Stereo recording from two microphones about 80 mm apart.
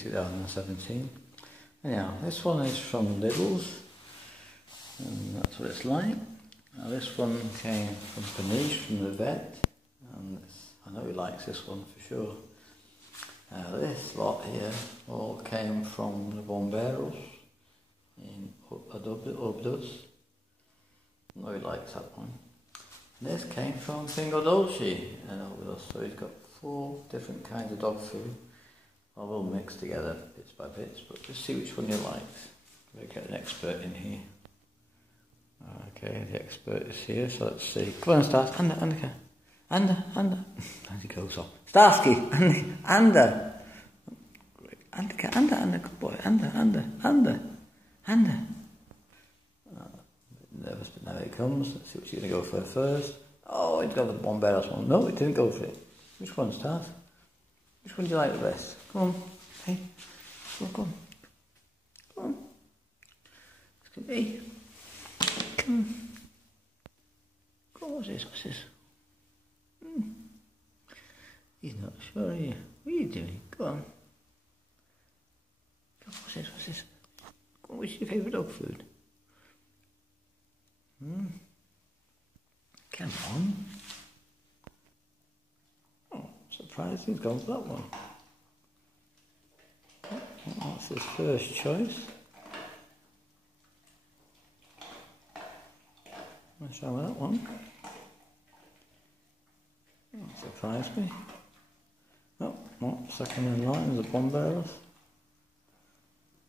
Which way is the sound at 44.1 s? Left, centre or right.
Left.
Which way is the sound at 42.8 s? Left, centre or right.
Left.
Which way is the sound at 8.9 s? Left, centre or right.
Centre.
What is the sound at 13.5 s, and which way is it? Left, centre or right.
Speech, left.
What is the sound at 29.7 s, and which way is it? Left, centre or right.
Speech, centre.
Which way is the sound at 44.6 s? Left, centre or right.
Left.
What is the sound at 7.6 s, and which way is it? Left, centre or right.
Speech, left.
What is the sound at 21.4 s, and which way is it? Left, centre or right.
Speech, centre.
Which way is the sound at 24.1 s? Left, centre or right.
Centre.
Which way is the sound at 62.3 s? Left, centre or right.
Left.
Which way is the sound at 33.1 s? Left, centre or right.
Centre.